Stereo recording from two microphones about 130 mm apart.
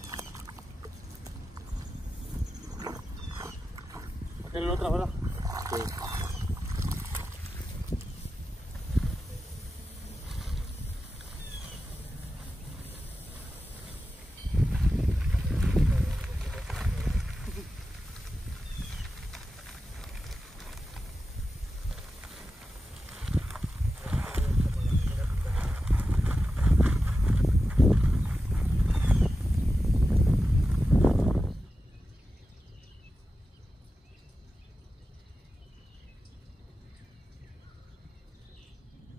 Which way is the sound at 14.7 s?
5° right (ahead or behind).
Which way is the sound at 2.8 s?
25° right (ahead or behind).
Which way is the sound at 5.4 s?
25° right (ahead or behind).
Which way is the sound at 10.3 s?
Centre (ahead or behind).